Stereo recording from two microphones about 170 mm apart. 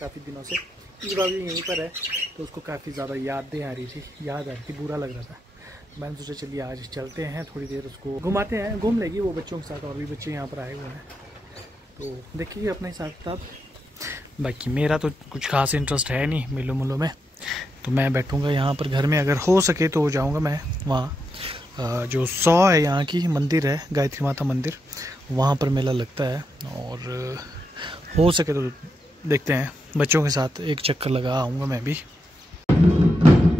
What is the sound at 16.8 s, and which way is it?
Speech, 20° right (ahead or behind).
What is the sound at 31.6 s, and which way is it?
Speech, 15° right (ahead or behind).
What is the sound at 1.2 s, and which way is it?
Speech, 15° right (ahead or behind).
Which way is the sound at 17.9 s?
15° right (ahead or behind).